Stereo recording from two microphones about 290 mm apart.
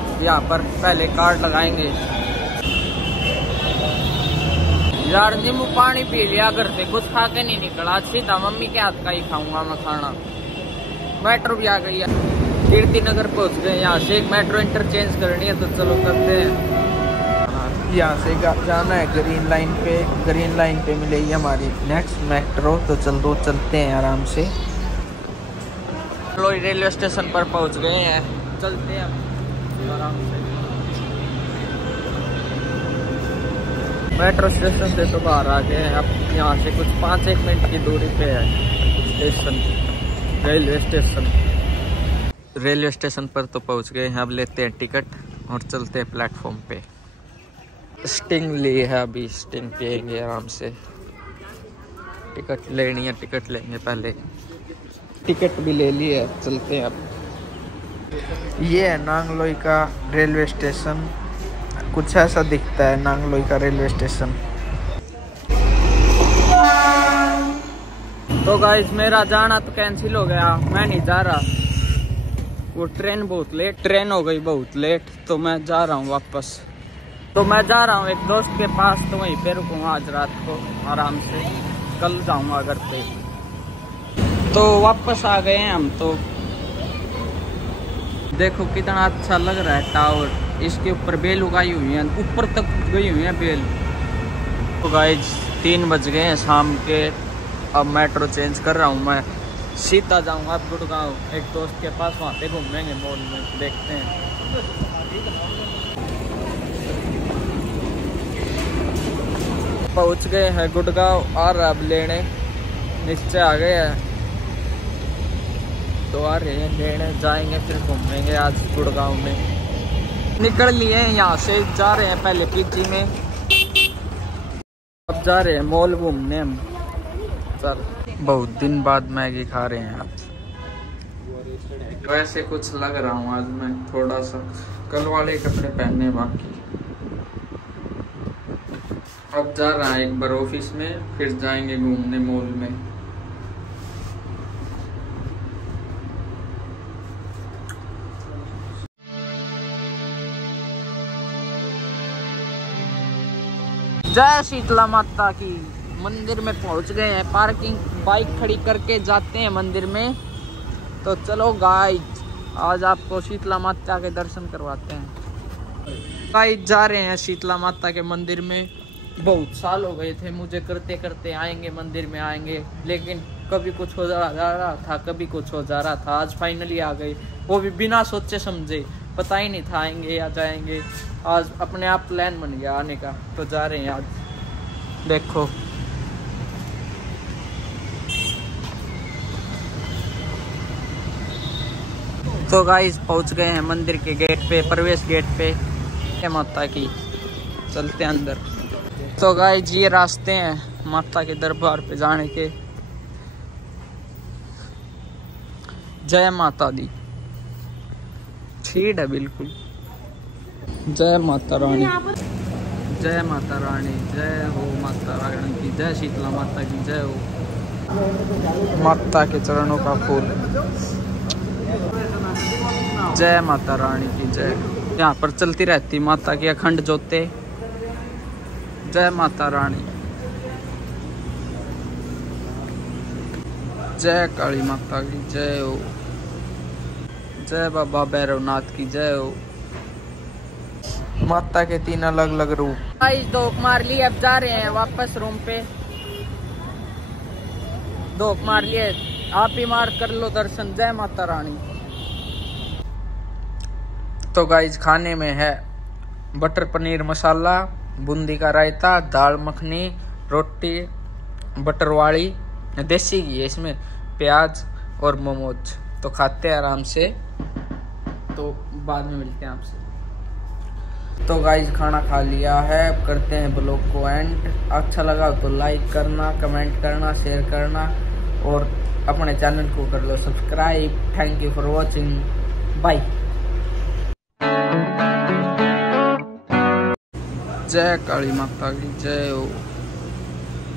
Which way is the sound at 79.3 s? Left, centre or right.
Centre.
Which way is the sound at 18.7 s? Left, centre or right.
Centre.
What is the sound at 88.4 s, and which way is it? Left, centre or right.
Speech, centre.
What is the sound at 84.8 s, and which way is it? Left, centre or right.
Speech, centre.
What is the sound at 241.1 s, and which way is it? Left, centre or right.
A man's voice, centre.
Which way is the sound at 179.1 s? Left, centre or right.
Centre.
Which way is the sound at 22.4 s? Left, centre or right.
Centre.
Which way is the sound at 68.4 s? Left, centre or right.
Centre.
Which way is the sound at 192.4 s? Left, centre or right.
Centre.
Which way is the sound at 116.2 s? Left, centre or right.
Centre.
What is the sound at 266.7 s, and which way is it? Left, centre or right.
Speech, right.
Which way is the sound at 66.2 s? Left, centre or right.
Centre.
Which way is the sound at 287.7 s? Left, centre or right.
Centre.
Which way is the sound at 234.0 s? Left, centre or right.
Centre.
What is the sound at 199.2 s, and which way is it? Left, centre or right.
Speech, centre.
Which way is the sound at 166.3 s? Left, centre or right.
Centre.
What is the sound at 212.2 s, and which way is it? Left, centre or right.
Speech, centre.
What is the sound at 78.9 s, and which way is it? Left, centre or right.
Speech, centre.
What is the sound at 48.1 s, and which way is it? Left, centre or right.
Speech, centre.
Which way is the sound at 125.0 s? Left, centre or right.
Centre.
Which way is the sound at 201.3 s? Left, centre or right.
Centre.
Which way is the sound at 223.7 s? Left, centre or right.
Centre.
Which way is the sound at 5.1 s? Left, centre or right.
Centre.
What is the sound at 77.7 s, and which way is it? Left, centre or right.
Speech, centre.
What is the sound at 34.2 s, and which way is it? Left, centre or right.
Speech, centre.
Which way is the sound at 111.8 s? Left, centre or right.
Centre.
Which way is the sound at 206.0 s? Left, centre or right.
Centre.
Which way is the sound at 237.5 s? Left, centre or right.
Centre.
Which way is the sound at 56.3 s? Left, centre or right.
Centre.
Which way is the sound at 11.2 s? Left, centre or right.
Centre.